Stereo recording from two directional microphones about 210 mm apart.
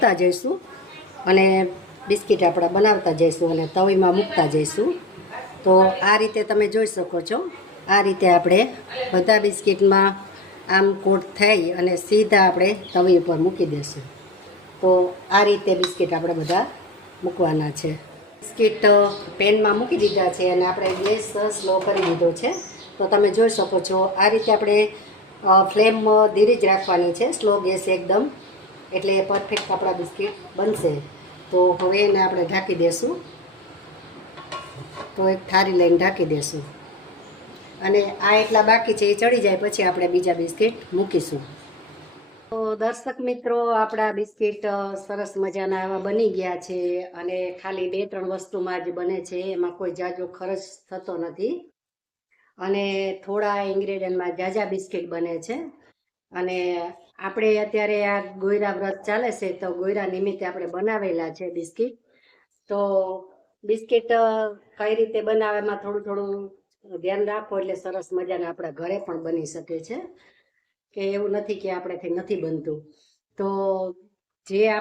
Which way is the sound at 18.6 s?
45° left (ahead or behind).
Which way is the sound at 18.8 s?
50° left (ahead or behind).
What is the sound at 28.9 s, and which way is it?
Speech, 35° left (ahead or behind).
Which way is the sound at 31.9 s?
50° left (ahead or behind).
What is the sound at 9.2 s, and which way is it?
A woman's voice, 50° left (ahead or behind).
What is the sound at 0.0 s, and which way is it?
A woman's voice, 45° left (ahead or behind).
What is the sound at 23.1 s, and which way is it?
Speech, 35° left (ahead or behind).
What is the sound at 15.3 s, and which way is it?
A woman's voice, 25° left (ahead or behind).